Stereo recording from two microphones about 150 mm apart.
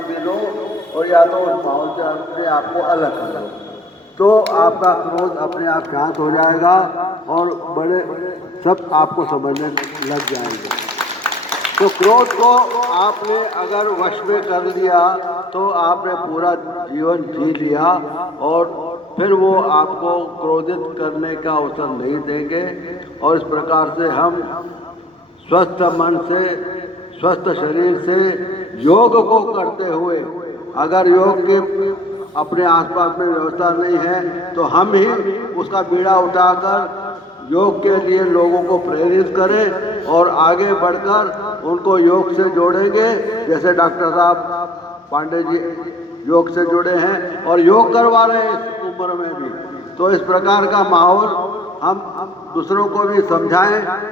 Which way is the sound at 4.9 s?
35° left (ahead or behind).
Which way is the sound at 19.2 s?
35° left (ahead or behind).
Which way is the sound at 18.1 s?
35° left (ahead or behind).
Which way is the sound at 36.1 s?
30° left (ahead or behind).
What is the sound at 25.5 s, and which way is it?
A man's voice, 35° left (ahead or behind).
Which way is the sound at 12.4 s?
35° left (ahead or behind).